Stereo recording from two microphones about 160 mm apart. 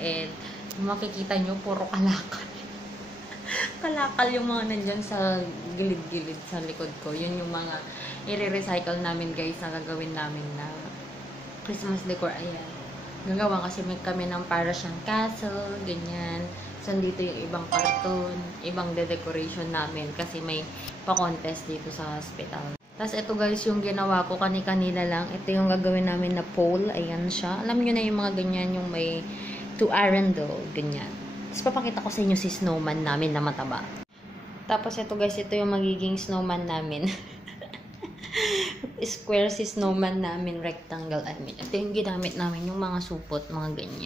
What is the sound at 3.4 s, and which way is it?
A woman's voice, 5° left (ahead or behind).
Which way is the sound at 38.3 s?
Centre (ahead or behind).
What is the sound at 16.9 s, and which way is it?
A woman's voice, 20° left (ahead or behind).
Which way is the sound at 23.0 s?
5° left (ahead or behind).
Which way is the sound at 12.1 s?
10° left (ahead or behind).